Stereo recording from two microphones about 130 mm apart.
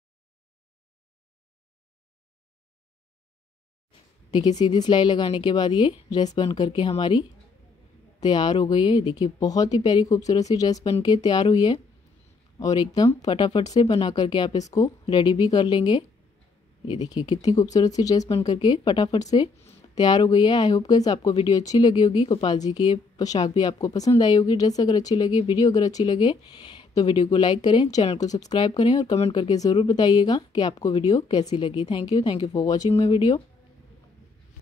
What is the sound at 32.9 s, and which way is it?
Speech, 50° left (ahead or behind).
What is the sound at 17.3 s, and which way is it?
Speech, 30° left (ahead or behind).